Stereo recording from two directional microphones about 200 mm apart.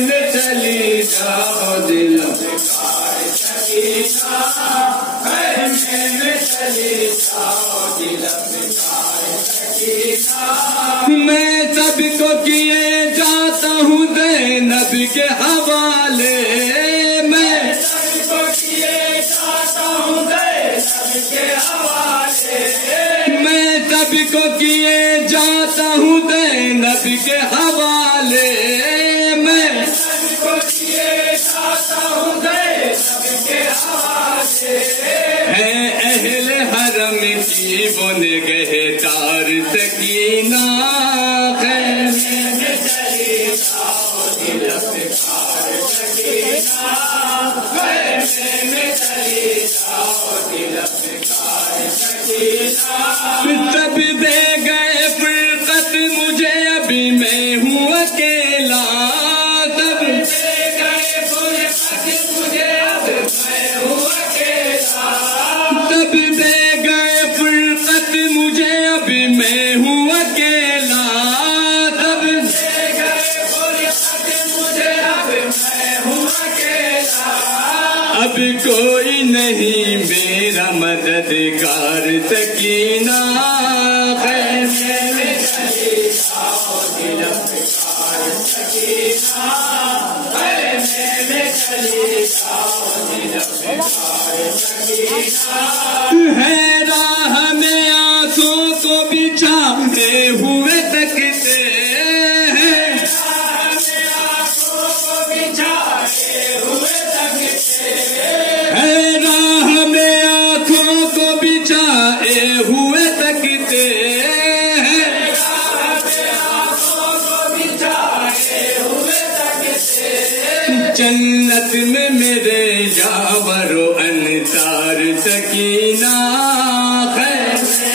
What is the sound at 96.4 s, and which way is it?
Chant, 15° right (ahead or behind).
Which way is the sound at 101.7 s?
45° right (ahead or behind).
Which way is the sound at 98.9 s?
35° right (ahead or behind).